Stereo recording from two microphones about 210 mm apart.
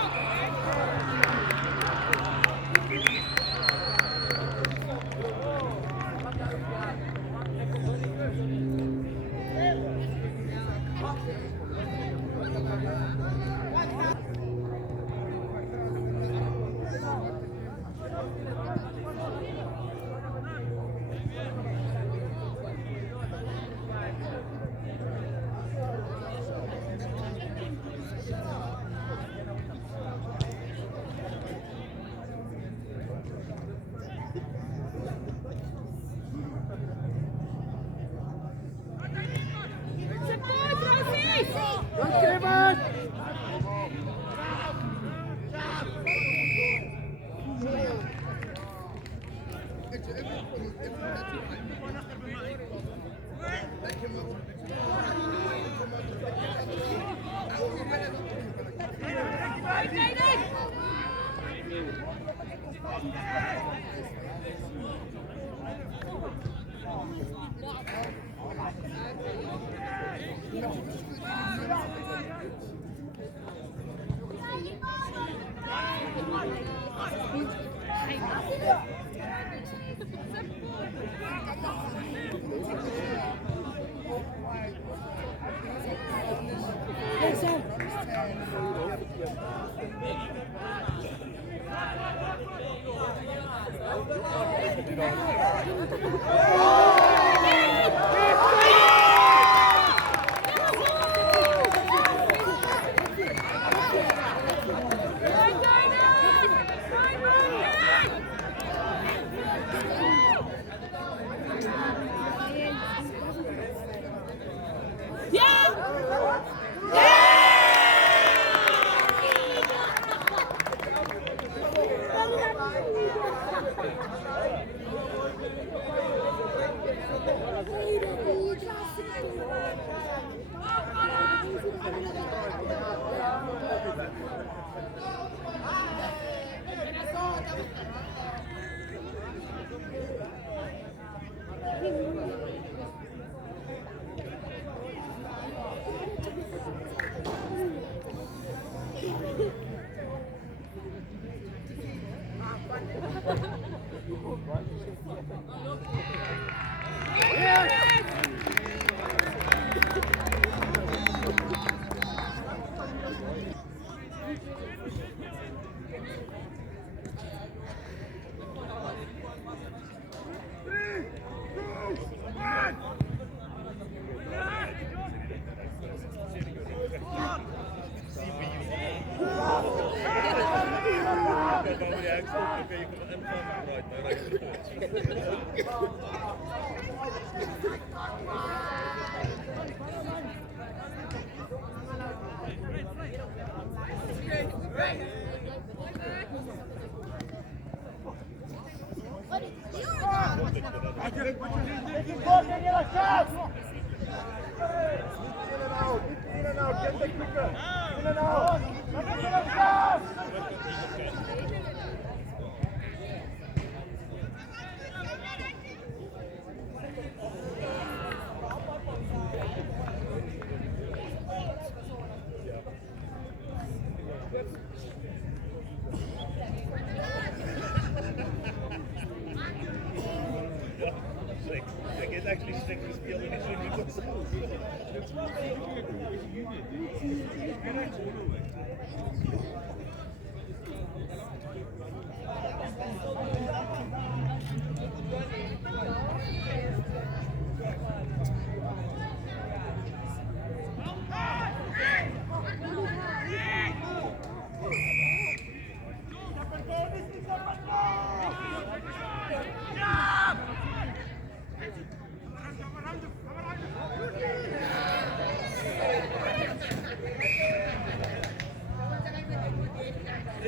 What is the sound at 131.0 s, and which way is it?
Run, 45° right (ahead or behind).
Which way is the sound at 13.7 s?
55° left (ahead or behind).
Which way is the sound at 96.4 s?
20° left (ahead or behind).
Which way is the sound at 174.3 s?
5° right (ahead or behind).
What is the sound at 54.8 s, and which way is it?
Chatter, 55° left (ahead or behind).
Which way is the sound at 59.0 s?
5° right (ahead or behind).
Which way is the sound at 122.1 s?
15° left (ahead or behind).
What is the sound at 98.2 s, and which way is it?
Run, 10° left (ahead or behind).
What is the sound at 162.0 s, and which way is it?
Run, 20° right (ahead or behind).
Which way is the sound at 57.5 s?
55° left (ahead or behind).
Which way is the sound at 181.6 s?
50° right (ahead or behind).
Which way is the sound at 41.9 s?
25° left (ahead or behind).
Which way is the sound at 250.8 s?
5° left (ahead or behind).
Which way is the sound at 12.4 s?
55° left (ahead or behind).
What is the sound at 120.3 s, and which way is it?
Run, 55° left (ahead or behind).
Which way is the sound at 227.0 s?
55° right (ahead or behind).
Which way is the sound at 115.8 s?
15° left (ahead or behind).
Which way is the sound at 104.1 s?
55° left (ahead or behind).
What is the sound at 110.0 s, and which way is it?
Run, 55° left (ahead or behind).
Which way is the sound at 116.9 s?
35° left (ahead or behind).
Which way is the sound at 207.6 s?
Centre (ahead or behind).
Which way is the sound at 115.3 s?
30° left (ahead or behind).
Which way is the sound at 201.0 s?
Centre (ahead or behind).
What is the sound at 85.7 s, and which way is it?
Chatter, 45° left (ahead or behind).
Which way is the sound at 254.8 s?
Centre (ahead or behind).